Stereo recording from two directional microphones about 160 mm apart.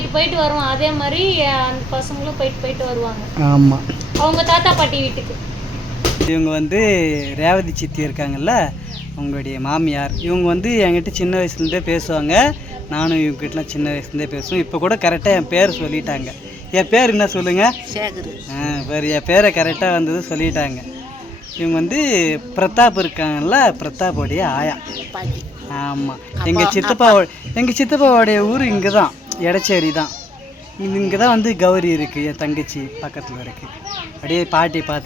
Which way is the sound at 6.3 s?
5° left (ahead or behind).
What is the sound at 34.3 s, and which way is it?
Speech, 5° left (ahead or behind).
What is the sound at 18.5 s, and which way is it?
Speech, 5° left (ahead or behind).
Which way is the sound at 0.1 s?
5° right (ahead or behind).